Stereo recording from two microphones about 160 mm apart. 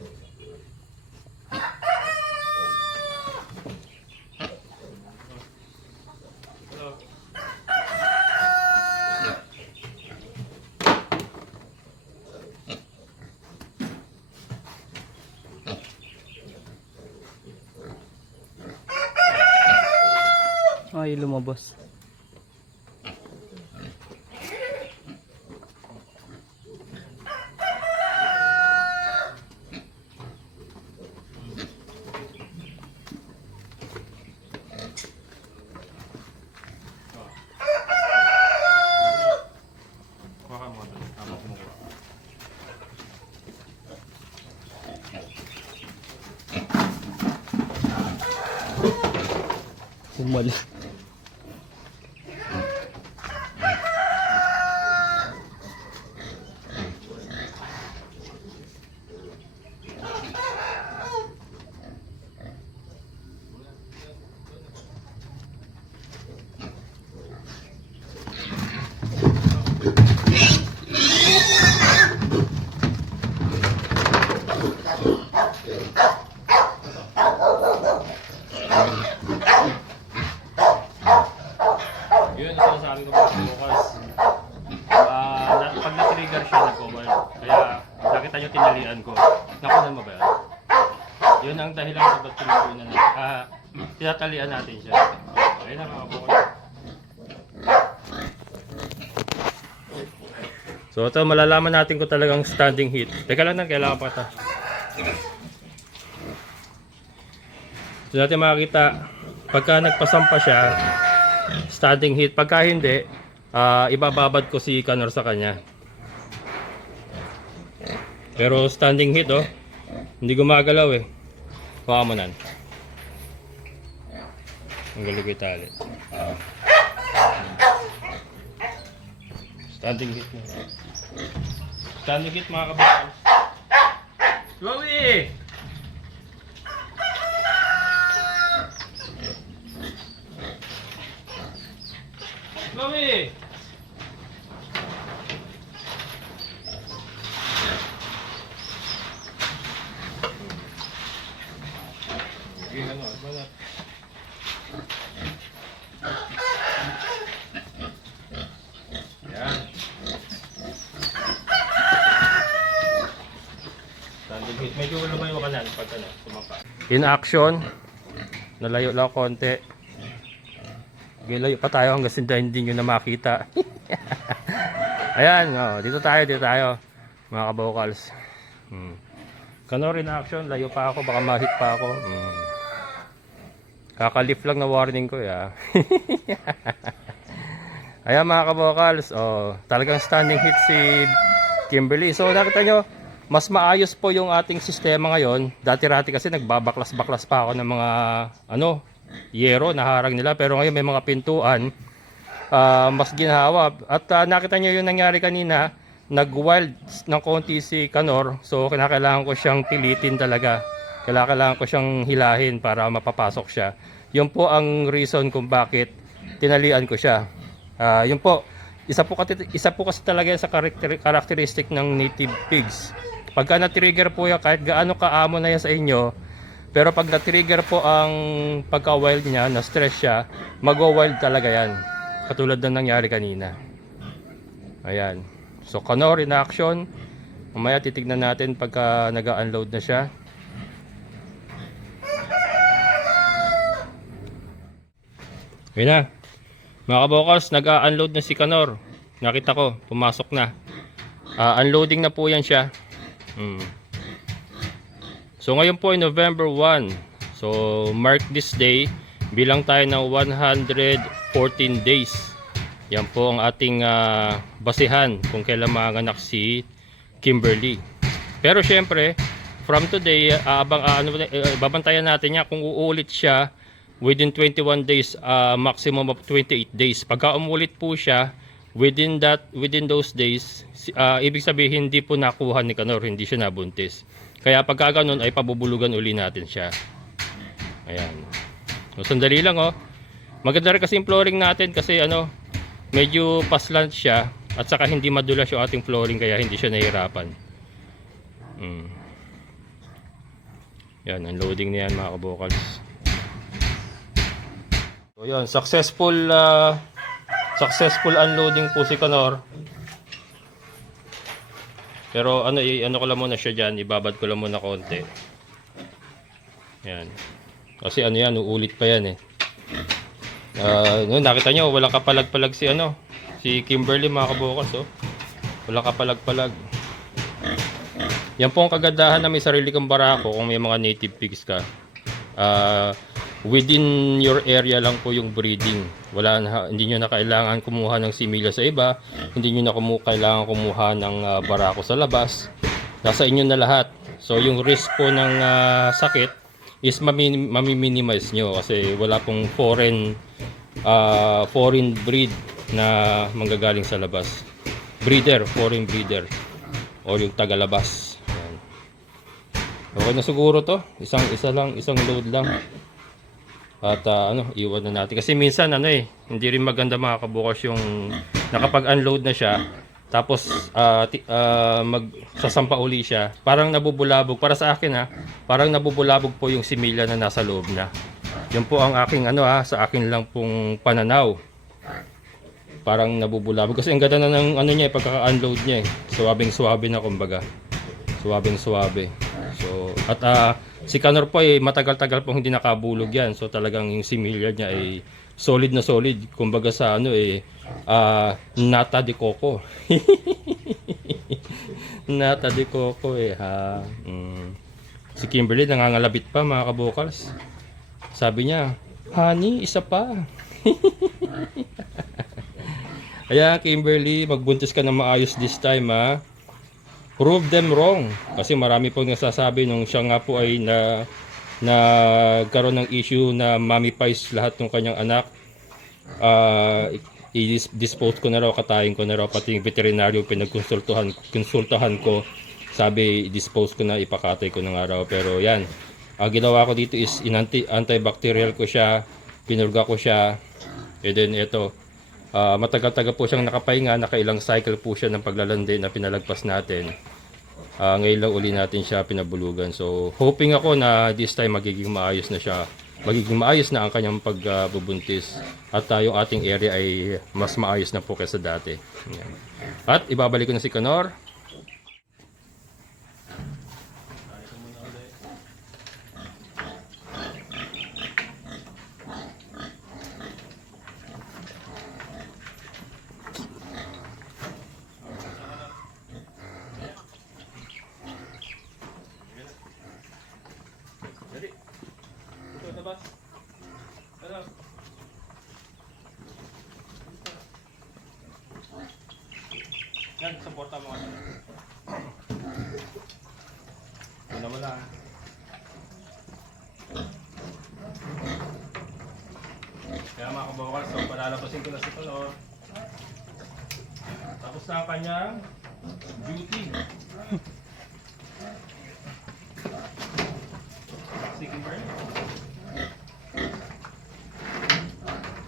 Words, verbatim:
Ay, lumabas. Umali. Yun ang sinasabi ko mga bukas. Uh, pag na-trigger siya na po, kaya nakita nyo tinalian ko. Nakunan mo ba yan? Yun ang dahilan sa ba't pinipin na natin. Uh, tinatalian natin siya. Okay na mga bukas. So ito, malalaman natin kung talagang standing heat. Teka lang na, kailangan pa ito. So natin makikita, pagka nagpasampa siya, standing heat. Pagka hindi, uh, ibababad ko si Kanor sa kanya. Pero standing heat, oh, hindi gumagalaw eh. Baka mo nan. Ang galing ko itali. Uh, standing heat na. Standing heat mga kabakal. Chloe! Chloe! Sige, ano, banat. Yan. Standing heat. Medyo lumayo ka na pag ano, sumapa. In action, nalayo lang konti. Gilayo pa tayo hanggang hindi nyo na makita. Ayan, oh, dito tayo, dito tayo mga kabokals. hmm. Kanor in action, layo pa ako, baka ma-hit pa ako. hmm. Kakalift lang na warning ko ya. Ayan mga kabokals, oh, talagang standing hit si Kimberly. So nakita nyo, mas maayos po yung ating sistema ngayon. Dati-rati kasi nagbabaklas-baklas pa ako ng mga ano, yero, naharang nila. Pero ngayon may mga pintuan, uh, mas ginhawa. At uh, nakita nyo yung nangyari kanina, nag-wild ng konti si Kanor. So kinakailangan ko siyang pilitin talaga. Kailangan ko siyang hilahin para mapapasok siya. Yun po ang reason kung bakit tinalian ko siya. Uh, yun po, isa po, isa po kasi talaga sa characteristic ng native pigs. Pagka na-trigger po yan, kahit gaano kaamo na yan sa inyo, pero pag na-trigger po ang pagka-wild niya, na-stress siya, mag-wild talaga yan. Katulad ng nangyari kanina. Ayan. So, Kanor in action. Mamaya titignan natin pagka nag-unload na siya. Ayan na. Mga kabokals, nag-unload na si Kanor. Nakita ko, pumasok na. Uh, unloading na po yan siya. Hmm. So ngayon po ay November first. So mark this day, bilang tayo ng one hundred fourteen days. Yan po ang ating uh, basihan kung kailan manganak si Kimberly. Pero syempre, from today, uh, abang, uh, ano, uh, babantayan natin niya kung uulit siya within twenty-one days, uh, maximum of twenty-eight days. Pagka umulit po siya, within that, within those days, uh, ibig sabihin hindi po nakuha ni Kanor, hindi siya nabuntis. Kaya pagka ganun ay pabubulugan uli natin siya. Ayan. So, sandali lang oh. Maganda rin kasi yung flooring natin kasi ano, medyo paslant siya at saka hindi madulas yung ating flooring kaya hindi siya nahihirapan. Hmm. Yan, unloading niyan mga kabokals. So yun, successful uh, successful unloading po si Kanor. Pero ano, i ano ko lang muna siya dyan, ibabad ko lang muna konti. Yan. Kasi ano yan, uulit pa yan eh. Uh, no, nakita nyo, walang kapalag-palag si ano, si Kimberly mga kabokals oh. Walang kapalag-palag. Yan po ang kagandahan na may sarili kang barako kung may mga native pigs ka. Uh, within your area lang po yung breeding. Wala na, hindi nyo na kailangan kumuha ng similya sa iba, hindi nyo na kumu kailangan kumuha ng uh, barako sa labas. Nasa inyo na lahat. So yung risk po ng uh, sakit is mami-minimize nyo kasi wala pong foreign uh, foreign breed na manggagaling sa labas. Breeder, foreign breeder o yung tagalabas. Ayan. Okay na siguro to. Isang isa lang, isang load lang. At uh, ano, iwan na natin kasi minsan ano eh, hindi rin maganda mga kabukas yung nakapag-unload na siya tapos uh, uh, magsasampa uli siya. Parang nabubulabog para sa akin ha. Parang nabubulabog po yung similya na nasa loob na. Yan po ang aking ano ha, sa akin lang pong pananaw. Parang nabubulabog kasi ang ganda na ng ano niya, pagkaka-unload niya eh. Suwabing-suwabe na kumbaga. Suwabing-suwabe. So at uh, si Kanor po ay matagal-tagal pong hindi nakabulog yan. So talagang yung similya niya ay solid na solid. Kumbaga sa ano eh uh, nata de coco. Nata de coco eh ha. Mm. Si Kimberly nangangalabit pa mga kabokals. Sabi niya, honey, isa pa. Ayan Kimberly, magbuntis ka na maayos this time ha. Prove them wrong. Kasi marami pong nagsasabi nung siya nga po ay na nagkaroon ng issue na mamifies lahat ng kanyang anak. Uh, i-dispose ko na raw, katayin ko na raw, pati yung veterinaryo pinagkonsultahan konsultahan ko. Sabi, i-dispose ko na, ipakatay ko na nga raw. Pero yan, ang ginawa ko dito is inanti antibacterial ko siya, pinurga ko siya. And then ito, uh, matagal-tagal po siyang nakapahinga, nakailang cycle po siya ng paglalandi na pinalagpas natin. Uh, ngayon lang uli natin siya pinabulugan. So hoping ako na this time magiging maayos na siya. Magiging maayos na ang kanyang pagbubuntis. At uh, yung ating area ay mas maayos na po kaysa dati. Yan. At ibabalik ko na si Kanor. Yan, supporta mo ano. Wala wala. Kaya mga kabawal, so palalabasin ko na si Kanor. Tapos na ang kanyang duty. Sige, Bern.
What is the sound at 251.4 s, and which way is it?
Speech, 25° left (ahead or behind).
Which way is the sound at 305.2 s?
20° left (ahead or behind).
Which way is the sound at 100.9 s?
20° left (ahead or behind).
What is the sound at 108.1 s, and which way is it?
A man's voice, 30° left (ahead or behind).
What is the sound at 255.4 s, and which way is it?
Speech, 35° left (ahead or behind).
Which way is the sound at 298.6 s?
40° left (ahead or behind).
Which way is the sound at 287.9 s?
35° left (ahead or behind).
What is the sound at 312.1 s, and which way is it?
A man's voice, 10° left (ahead or behind).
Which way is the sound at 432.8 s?
40° left (ahead or behind).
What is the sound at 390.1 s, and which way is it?
A man's voice, 35° left (ahead or behind).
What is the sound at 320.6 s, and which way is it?
Speech, 25° left (ahead or behind).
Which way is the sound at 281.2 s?
40° left (ahead or behind).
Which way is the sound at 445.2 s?
25° left (ahead or behind).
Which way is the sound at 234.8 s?
25° left (ahead or behind).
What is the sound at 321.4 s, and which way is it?
A man's voice, 5° left (ahead or behind).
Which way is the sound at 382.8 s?
35° left (ahead or behind).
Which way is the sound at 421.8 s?
40° left (ahead or behind).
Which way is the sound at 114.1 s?
30° left (ahead or behind).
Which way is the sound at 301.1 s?
35° left (ahead or behind).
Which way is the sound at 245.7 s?
45° left (ahead or behind).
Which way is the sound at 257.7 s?
35° left (ahead or behind).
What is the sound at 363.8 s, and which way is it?
Speech, 35° left (ahead or behind).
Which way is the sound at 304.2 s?
80° right.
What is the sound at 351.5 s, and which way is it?
Speech, 35° left (ahead or behind).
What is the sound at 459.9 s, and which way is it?
Speech, 30° left (ahead or behind).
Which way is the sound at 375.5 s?
25° left (ahead or behind).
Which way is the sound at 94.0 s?
5° left (ahead or behind).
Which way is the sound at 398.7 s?
35° left (ahead or behind).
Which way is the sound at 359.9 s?
30° left (ahead or behind).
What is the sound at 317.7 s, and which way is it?
Speech, 25° left (ahead or behind).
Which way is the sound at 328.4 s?
25° left (ahead or behind).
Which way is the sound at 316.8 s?
10° left (ahead or behind).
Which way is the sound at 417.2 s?
40° left (ahead or behind).